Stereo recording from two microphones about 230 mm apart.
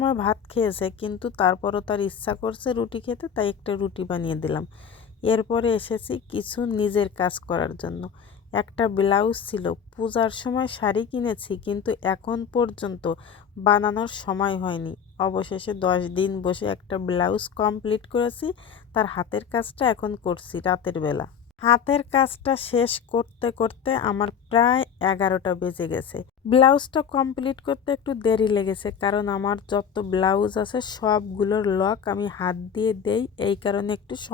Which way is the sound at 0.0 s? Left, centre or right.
Left.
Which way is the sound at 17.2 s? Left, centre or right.
Left.